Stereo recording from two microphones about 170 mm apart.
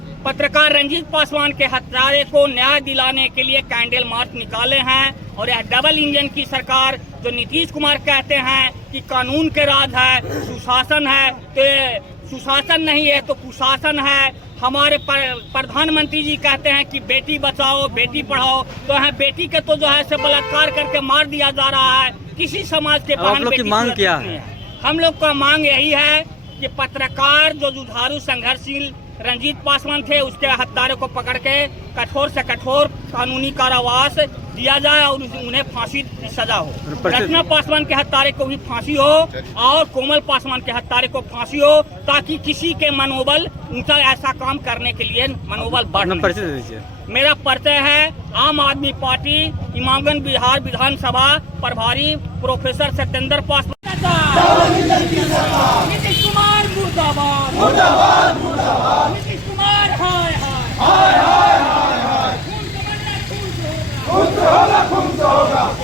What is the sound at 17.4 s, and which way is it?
A man's voice, 20° right (ahead or behind).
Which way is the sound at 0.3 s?
15° right (ahead or behind).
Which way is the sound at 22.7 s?
15° right (ahead or behind).